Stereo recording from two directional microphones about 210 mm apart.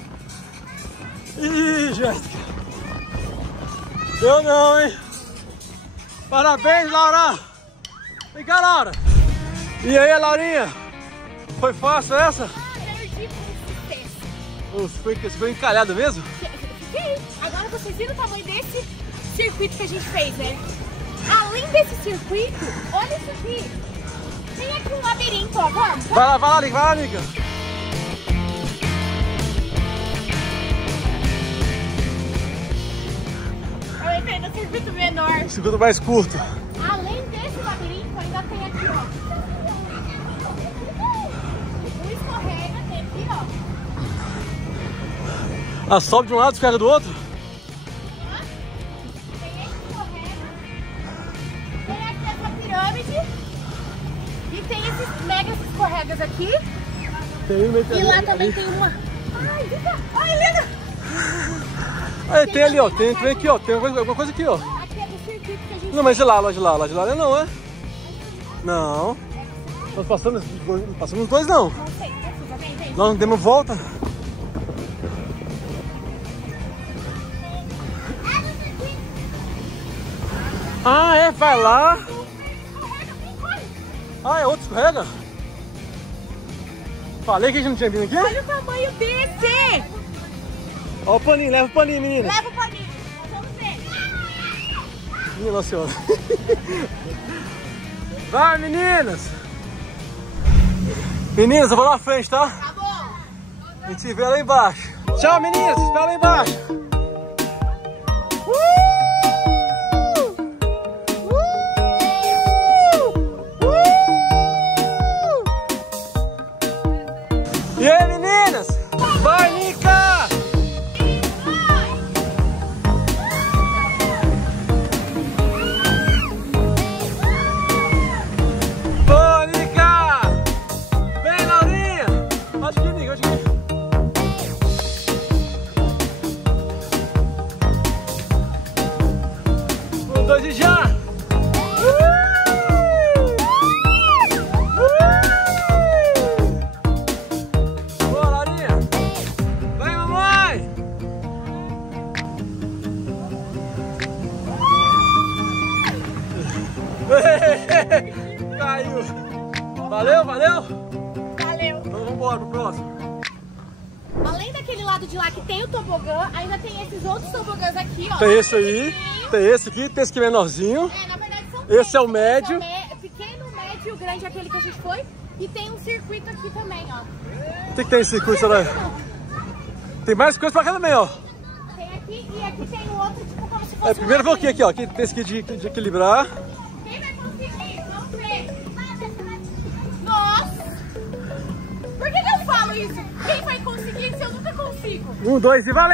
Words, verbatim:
Ih, Jéssica. Deu não, hein? Parabéns, Laura. Vem cá, Laura. E aí, Laurinha? Foi fácil essa? Perdi com sucesso. Você ficou encalhado mesmo? Fiquei. Agora vocês viram o tamanho desse circuito que a gente fez, né? Além desse circuito, olha isso aqui. Tem aqui um labirinto, ó. Vamos. Vai lá, vai lá, Lica. Vai lá, Lica. Eu entrei no circuito menor. O circuito mais curto. Além desse labirinto, ainda tem aqui, ó. Um escorrega, tem aqui, ó. Ah, sobe de um lado, descarga do outro? Hã? Tem esse escorrega. Tem aqui essa pirâmide. E tem esses mega escorregas aqui. Tem um e lá ali, também ali. Tem uma. Ai, Lica! Ai, Helena! Aí, tem, tem ali, ó. Tem, tem aqui, ó. Tem alguma coisa aqui, ó. Aqui é do circuito que a gente. Não, mas de lá, lá de lá, lá de lá não é? Não. Nós passamos, passamos os dois não. Não sei, precisa, vem, vem. Nós não demos volta. Ah, é, vai lá. Ah, é outro escorrega? Falei que a gente não tinha vindo aqui? Olha o tamanho desse! Ó o paninho, leva o paninho, menina. Leva o paninho, nós vamos ver. Minha Nossa Senhora. Vai, meninas! Meninas, eu vou lá na frente, tá? Tá bom. A gente se vê lá embaixo. Tchau, meninas, se espera lá embaixo. E aí, meninas? Vai, Lica! Boa, Lica! Vem, Laurinha! Acho que Lica, acho que... Um, dois e já! Caiu! Valeu, valeu? Valeu! Então vamos embora pro próximo. Além daquele lado de lá que tem o tobogã, ainda tem esses outros tobogãs aqui, ó. Tem esse aí, tem esse aqui, tem esse aqui menorzinho. É, na verdade são três. Esse é o médio. É o pequeno, médio e o grande é aquele que a gente foi. E tem um circuito aqui também, ó. O que, que tem esse circuito, lá? Tem mais coisa pra cá também, ó. Tem aqui e aqui tem o outro, tipo, como se fosse. É, primeiro um vou aqui, aqui, ó. Aqui tem esse aqui de, de equilibrar. Quem vai conseguir? Vamos ver. Nossa! Por que, que eu falo isso? Quem vai conseguir se eu nunca consigo? Um, dois e valeu!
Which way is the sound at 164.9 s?
30° left (ahead or behind).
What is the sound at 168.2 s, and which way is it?
Speech, 5° left (ahead or behind).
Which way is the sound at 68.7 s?
15° left (ahead or behind).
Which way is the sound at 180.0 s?
10° left (ahead or behind).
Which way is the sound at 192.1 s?
15° left (ahead or behind).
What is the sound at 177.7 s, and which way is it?
Speech, 10° left (ahead or behind).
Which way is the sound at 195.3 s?
15° right (ahead or behind).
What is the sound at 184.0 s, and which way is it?
Speech, 5° left (ahead or behind).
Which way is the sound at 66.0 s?
5° left (ahead or behind).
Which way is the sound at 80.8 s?
25° left (ahead or behind).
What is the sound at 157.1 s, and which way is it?
Music, centre (ahead or behind).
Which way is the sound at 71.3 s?
20° left (ahead or behind).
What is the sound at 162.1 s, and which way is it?
Music, centre (ahead or behind).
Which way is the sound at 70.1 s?
5° right (ahead or behind).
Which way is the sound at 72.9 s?
20° left (ahead or behind).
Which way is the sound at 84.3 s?
20° left (ahead or behind).